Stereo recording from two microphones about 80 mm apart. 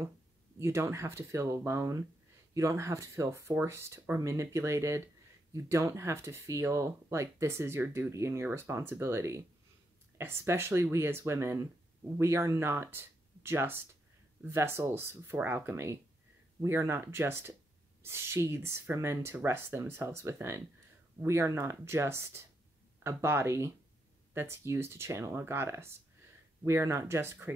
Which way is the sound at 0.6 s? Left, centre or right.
Right.